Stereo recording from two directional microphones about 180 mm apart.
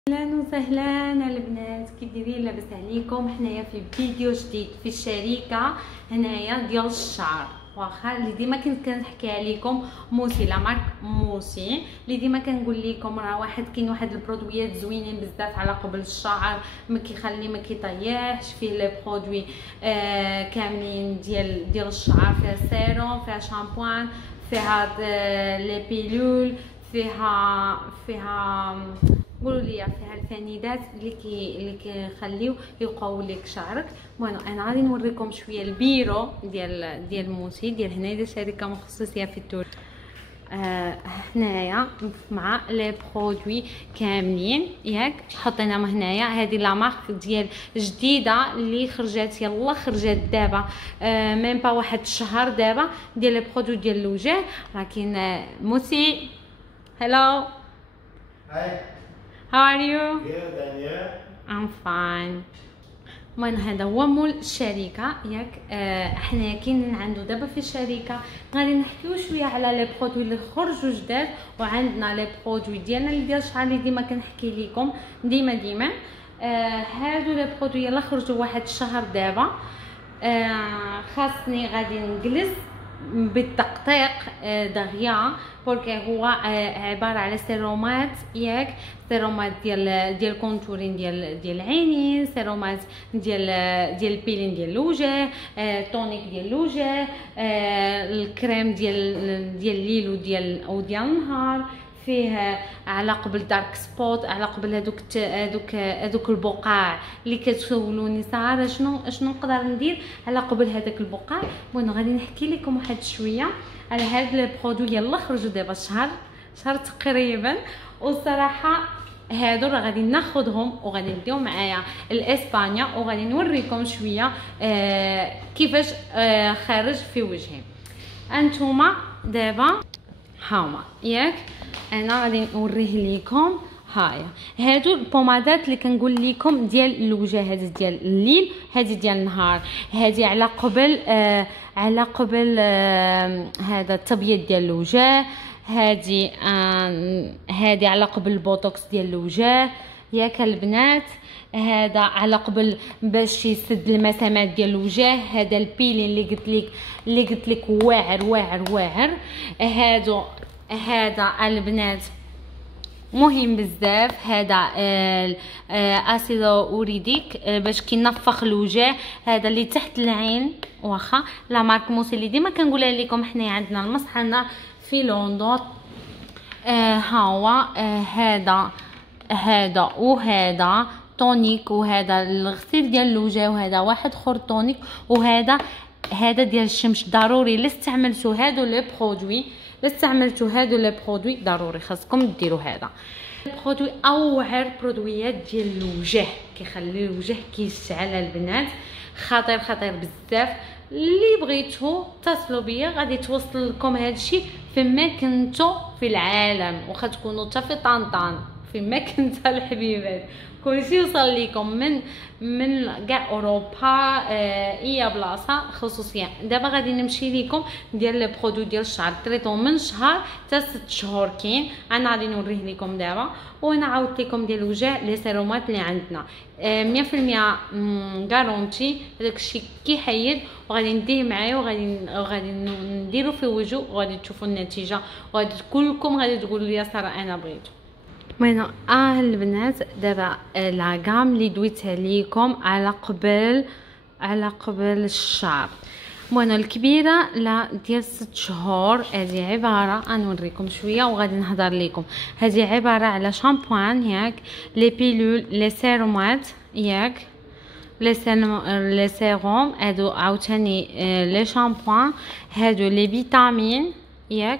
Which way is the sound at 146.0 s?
35° right (ahead or behind).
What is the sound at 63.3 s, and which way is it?
A woman's voice, 5° left (ahead or behind).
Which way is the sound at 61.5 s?
Centre (ahead or behind).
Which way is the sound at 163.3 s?
15° left (ahead or behind).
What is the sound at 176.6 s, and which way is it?
A woman's voice, 10° left (ahead or behind).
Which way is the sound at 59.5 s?
Centre (ahead or behind).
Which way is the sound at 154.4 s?
35° right (ahead or behind).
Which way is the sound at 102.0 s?
5° left (ahead or behind).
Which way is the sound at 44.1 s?
Centre (ahead or behind).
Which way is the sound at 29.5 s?
5° right (ahead or behind).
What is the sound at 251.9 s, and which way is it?
A woman's voice, 15° right (ahead or behind).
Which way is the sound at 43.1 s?
10° right (ahead or behind).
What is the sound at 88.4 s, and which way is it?
A woman's voice, 5° right (ahead or behind).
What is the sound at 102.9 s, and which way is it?
A woman's voice, 5° right (ahead or behind).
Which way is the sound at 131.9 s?
10° right (ahead or behind).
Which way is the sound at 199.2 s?
Centre (ahead or behind).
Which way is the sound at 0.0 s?
Centre (ahead or behind).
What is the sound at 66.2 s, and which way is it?
A woman's voice, 5° right (ahead or behind).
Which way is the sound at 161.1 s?
15° left (ahead or behind).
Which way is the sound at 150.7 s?
35° right (ahead or behind).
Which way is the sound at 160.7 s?
Centre (ahead or behind).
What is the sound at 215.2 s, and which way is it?
A woman's voice, 5° right (ahead or behind).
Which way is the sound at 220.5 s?
Centre (ahead or behind).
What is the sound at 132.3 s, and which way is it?
A woman's voice, 15° right (ahead or behind).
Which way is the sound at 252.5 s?
5° right (ahead or behind).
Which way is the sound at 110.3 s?
5° right (ahead or behind).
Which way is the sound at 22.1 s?
10° right (ahead or behind).